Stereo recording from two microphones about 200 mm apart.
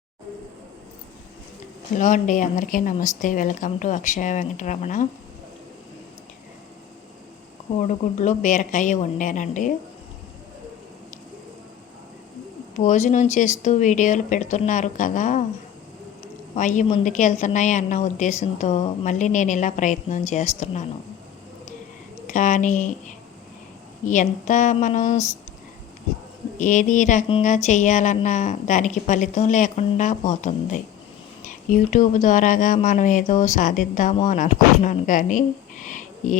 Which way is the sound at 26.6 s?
40° left (ahead or behind).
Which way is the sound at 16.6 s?
40° left (ahead or behind).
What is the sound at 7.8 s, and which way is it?
Speech, 40° left (ahead or behind).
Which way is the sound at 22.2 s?
40° left (ahead or behind).